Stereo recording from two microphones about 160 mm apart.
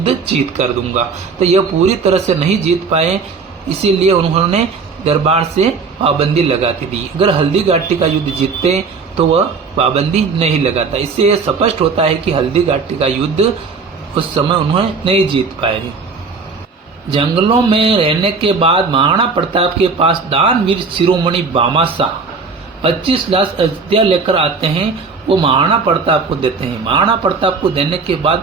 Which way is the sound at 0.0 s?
40° right (ahead or behind).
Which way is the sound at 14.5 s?
30° right (ahead or behind).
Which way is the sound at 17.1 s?
35° right (ahead or behind).